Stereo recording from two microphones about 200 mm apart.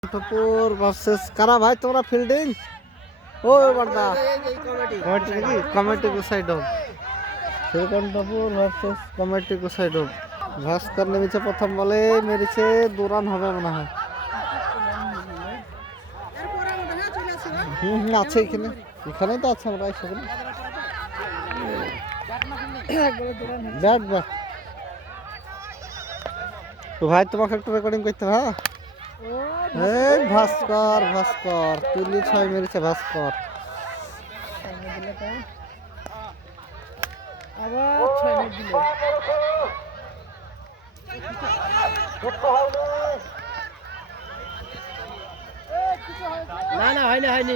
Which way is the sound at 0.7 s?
40° left (ahead or behind).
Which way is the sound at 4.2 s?
60° right (ahead or behind).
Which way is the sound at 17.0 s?
55° left (ahead or behind).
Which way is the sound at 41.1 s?
50° left (ahead or behind).